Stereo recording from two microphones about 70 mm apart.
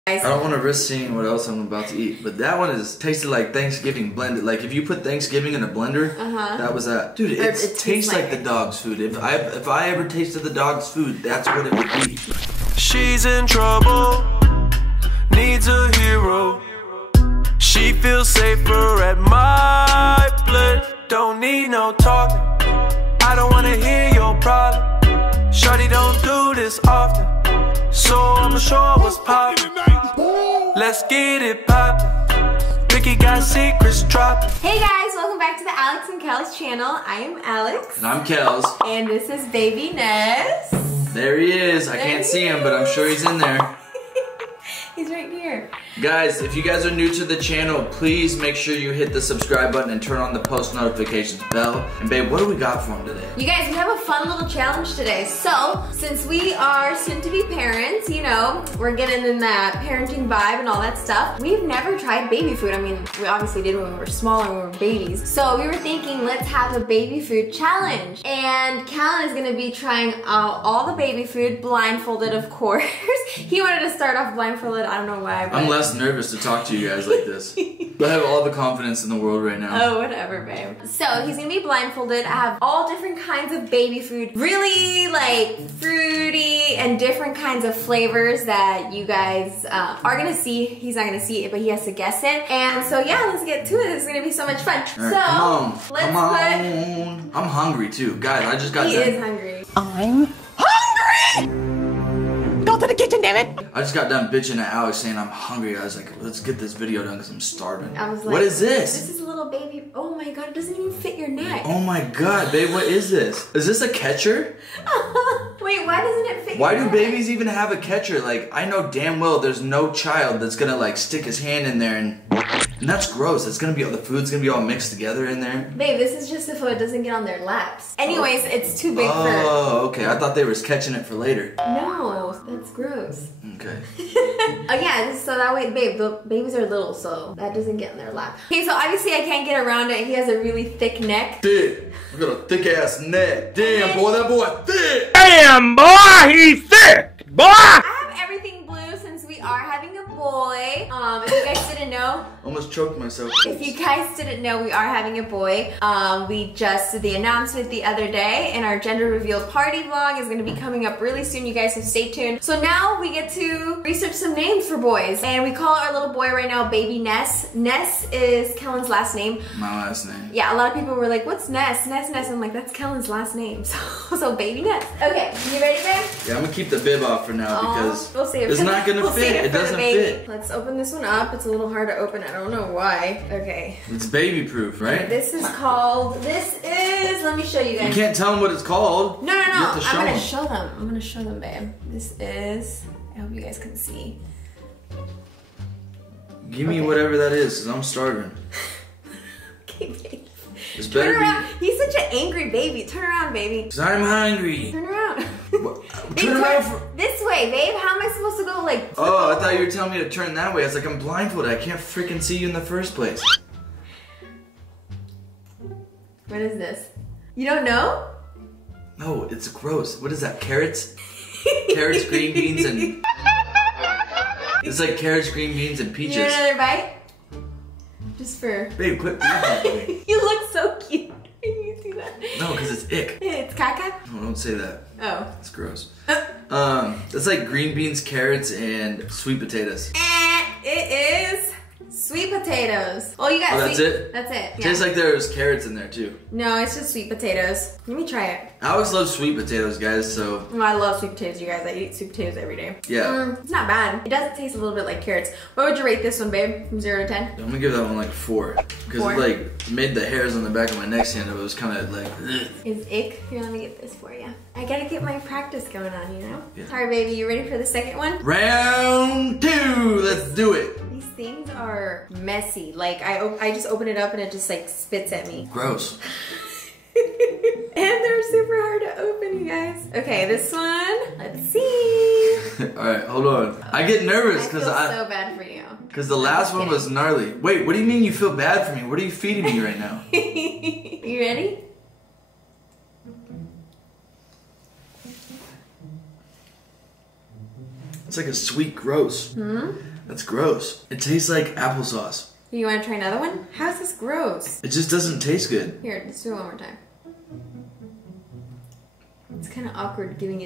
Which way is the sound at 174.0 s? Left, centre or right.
Centre.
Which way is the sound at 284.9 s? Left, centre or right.
Centre.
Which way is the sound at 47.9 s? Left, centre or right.
Centre.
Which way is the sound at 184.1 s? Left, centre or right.
Centre.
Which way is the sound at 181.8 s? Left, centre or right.
Centre.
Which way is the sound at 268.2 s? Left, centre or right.
Centre.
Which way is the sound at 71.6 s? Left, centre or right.
Centre.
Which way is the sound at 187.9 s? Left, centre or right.
Centre.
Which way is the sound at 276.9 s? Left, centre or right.
Centre.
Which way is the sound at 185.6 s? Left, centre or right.
Centre.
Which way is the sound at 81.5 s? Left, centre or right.
Centre.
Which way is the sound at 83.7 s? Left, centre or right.
Centre.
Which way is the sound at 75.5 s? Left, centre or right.
Centre.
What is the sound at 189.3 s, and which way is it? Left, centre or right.
A woman's voice, centre.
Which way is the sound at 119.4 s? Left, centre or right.
Centre.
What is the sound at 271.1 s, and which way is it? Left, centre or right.
A woman's voice, centre.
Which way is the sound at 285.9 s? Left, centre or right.
Centre.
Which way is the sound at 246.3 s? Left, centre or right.
Centre.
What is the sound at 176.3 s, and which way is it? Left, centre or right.
A woman's voice, centre.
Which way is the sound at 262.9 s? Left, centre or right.
Centre.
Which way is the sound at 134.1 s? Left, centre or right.
Centre.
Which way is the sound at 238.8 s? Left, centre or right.
Centre.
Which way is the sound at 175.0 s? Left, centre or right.
Right.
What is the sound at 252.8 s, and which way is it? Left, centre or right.
Speech, centre.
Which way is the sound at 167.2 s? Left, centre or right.
Centre.